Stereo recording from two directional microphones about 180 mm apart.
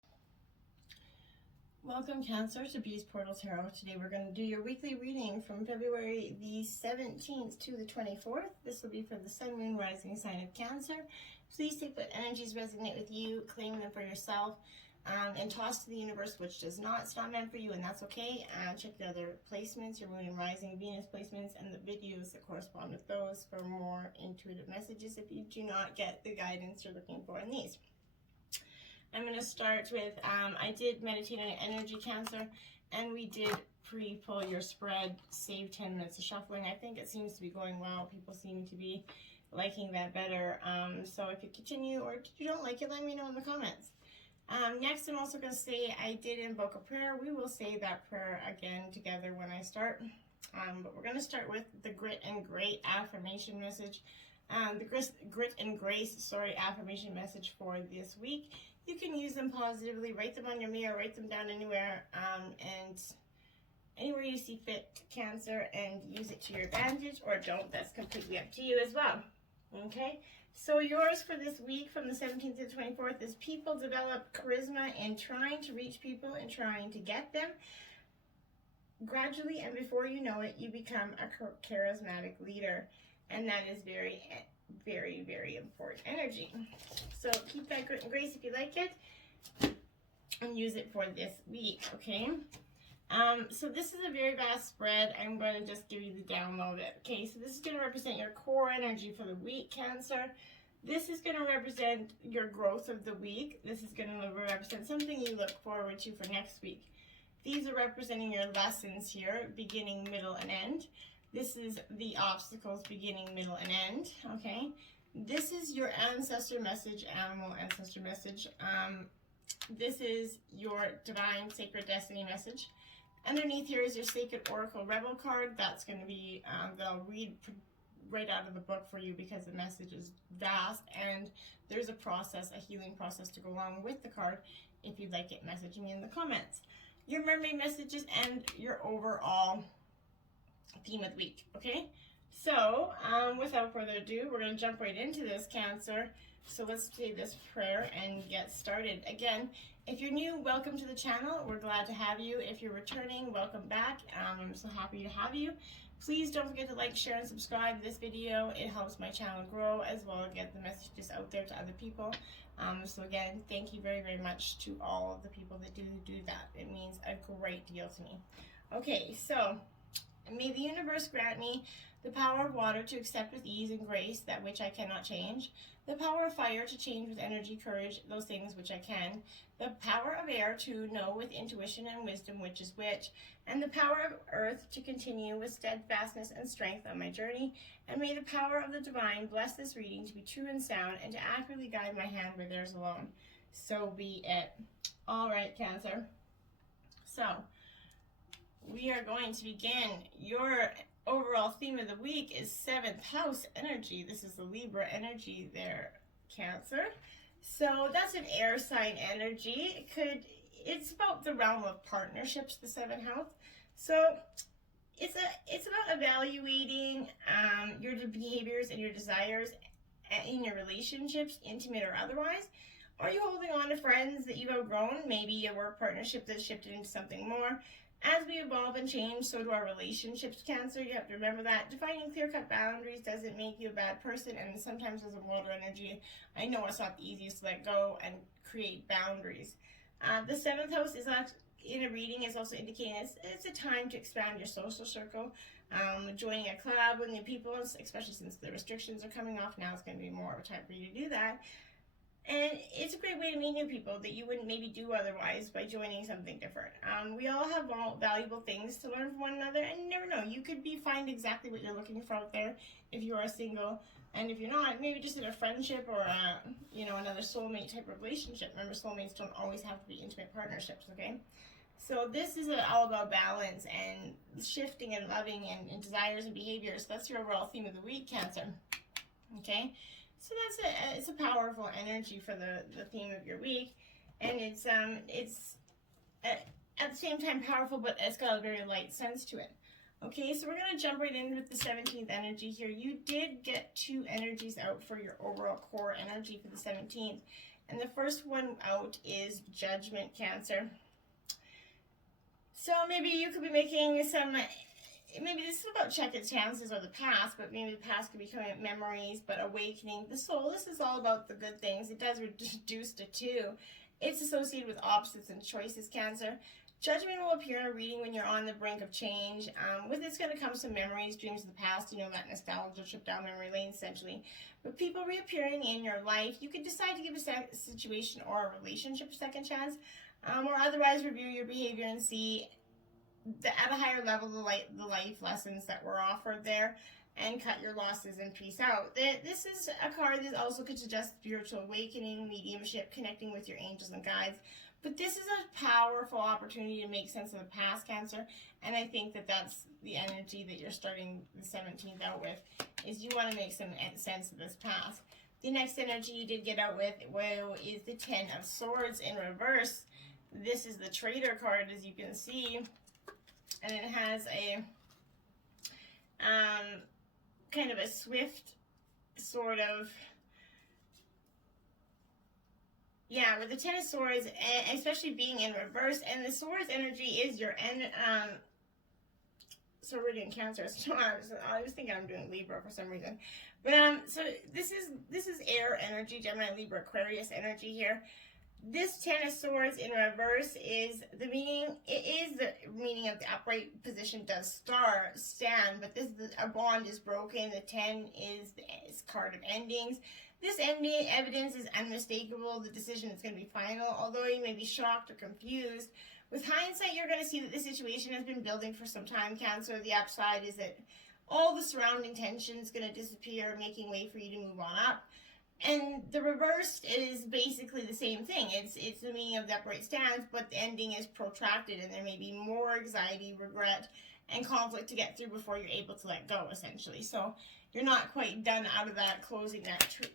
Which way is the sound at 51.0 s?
45° right (ahead or behind).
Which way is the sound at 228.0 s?
45° right (ahead or behind).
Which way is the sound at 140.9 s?
45° right (ahead or behind).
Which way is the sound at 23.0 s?
45° right (ahead or behind).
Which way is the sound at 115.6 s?
45° right (ahead or behind).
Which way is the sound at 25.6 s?
40° right (ahead or behind).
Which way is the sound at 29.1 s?
40° right (ahead or behind).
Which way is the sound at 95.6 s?
35° right (ahead or behind).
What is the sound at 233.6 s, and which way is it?
Speech, 45° right (ahead or behind).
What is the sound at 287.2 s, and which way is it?
A woman's voice, 45° right (ahead or behind).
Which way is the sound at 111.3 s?
40° right (ahead or behind).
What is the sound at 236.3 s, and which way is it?
Speech, 40° right (ahead or behind).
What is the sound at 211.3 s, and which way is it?
Speech, 45° right (ahead or behind).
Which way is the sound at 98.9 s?
35° right (ahead or behind).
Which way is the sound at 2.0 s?
40° right (ahead or behind).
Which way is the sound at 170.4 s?
45° right (ahead or behind).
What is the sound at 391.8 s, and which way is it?
Speech, 55° right (ahead or behind).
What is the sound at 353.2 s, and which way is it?
A woman's voice, 45° right (ahead or behind).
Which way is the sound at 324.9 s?
45° right (ahead or behind).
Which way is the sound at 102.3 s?
40° right (ahead or behind).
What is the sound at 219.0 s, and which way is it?
Speech, 50° right (ahead or behind).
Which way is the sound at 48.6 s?
40° right (ahead or behind).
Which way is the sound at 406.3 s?
45° right (ahead or behind).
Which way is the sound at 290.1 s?
45° right (ahead or behind).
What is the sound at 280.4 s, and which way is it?
A woman's voice, 40° right (ahead or behind).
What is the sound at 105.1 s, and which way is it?
Speech, 40° right (ahead or behind).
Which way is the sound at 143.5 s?
40° right (ahead or behind).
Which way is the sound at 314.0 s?
45° right (ahead or behind).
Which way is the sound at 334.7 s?
45° right (ahead or behind).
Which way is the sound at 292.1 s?
45° right (ahead or behind).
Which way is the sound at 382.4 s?
50° right (ahead or behind).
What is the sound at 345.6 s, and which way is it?
A woman's voice, 40° right (ahead or behind).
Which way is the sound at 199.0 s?
40° right (ahead or behind).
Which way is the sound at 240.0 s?
45° right (ahead or behind).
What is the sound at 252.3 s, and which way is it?
A woman's voice, 50° right (ahead or behind).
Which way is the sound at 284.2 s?
45° right (ahead or behind).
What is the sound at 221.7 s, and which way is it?
Speech, 45° right (ahead or behind).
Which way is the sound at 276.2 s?
45° right (ahead or behind).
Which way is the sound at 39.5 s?
40° right (ahead or behind).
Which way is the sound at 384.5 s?
50° right (ahead or behind).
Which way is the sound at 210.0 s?
55° right (ahead or behind).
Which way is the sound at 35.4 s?
35° right (ahead or behind).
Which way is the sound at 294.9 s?
45° right (ahead or behind).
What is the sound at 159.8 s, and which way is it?
A woman's voice, 40° right (ahead or behind).